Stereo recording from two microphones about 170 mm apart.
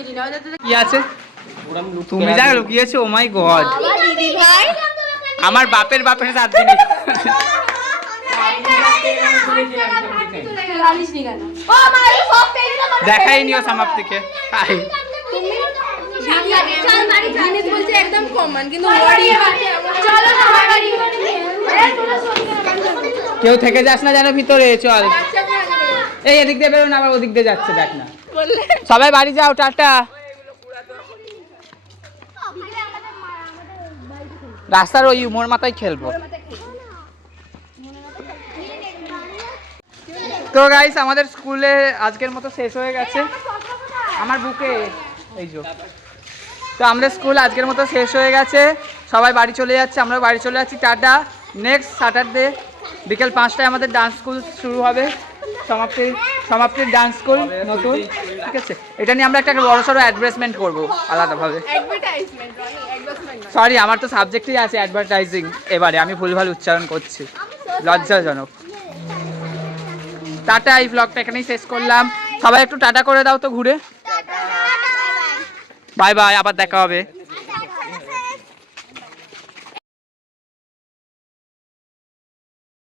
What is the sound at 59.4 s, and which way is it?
Speech, 5° right (ahead or behind).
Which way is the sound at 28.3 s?
55° left (ahead or behind).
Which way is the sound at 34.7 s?
10° left (ahead or behind).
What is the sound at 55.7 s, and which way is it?
A child's voice, 15° left (ahead or behind).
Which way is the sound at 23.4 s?
55° left (ahead or behind).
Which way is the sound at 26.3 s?
70° left (ahead or behind).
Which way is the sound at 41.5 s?
5° right (ahead or behind).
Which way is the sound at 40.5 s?
10° right (ahead or behind).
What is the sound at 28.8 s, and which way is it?
Speech, 5° left (ahead or behind).